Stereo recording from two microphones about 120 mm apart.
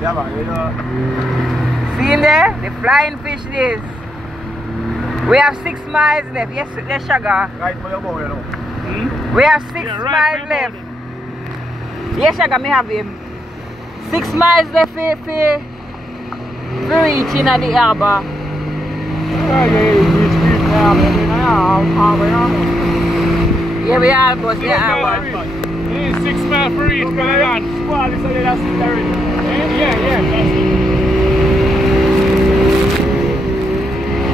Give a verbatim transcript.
Yeah, man, you know. See in there? The flying fish days. We have six miles left. Yes, yes, Sugar. Right for your bow, you know. Hmm? We have six yeah, right miles left. Yes, Sugar, me have him. Six miles left for, for, for reaching at the harbour. Yeah, we are, but the harbour. Six miles for each, come on. Squad is already that's it already. Yeah, yeah, that's it.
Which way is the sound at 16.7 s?
Centre (ahead or behind).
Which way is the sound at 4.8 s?
Centre (ahead or behind).